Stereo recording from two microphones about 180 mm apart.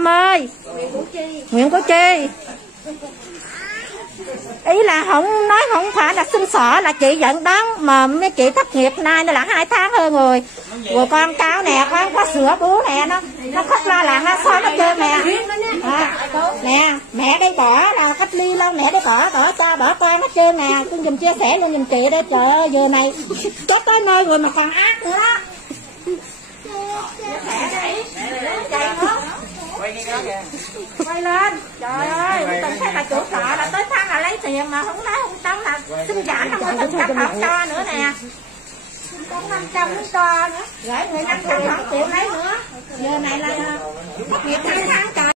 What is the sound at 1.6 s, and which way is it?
Speech, centre (ahead or behind).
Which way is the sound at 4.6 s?
5° right (ahead or behind).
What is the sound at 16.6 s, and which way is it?
A woman's voice, 30° left (ahead or behind).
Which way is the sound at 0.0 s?
Centre (ahead or behind).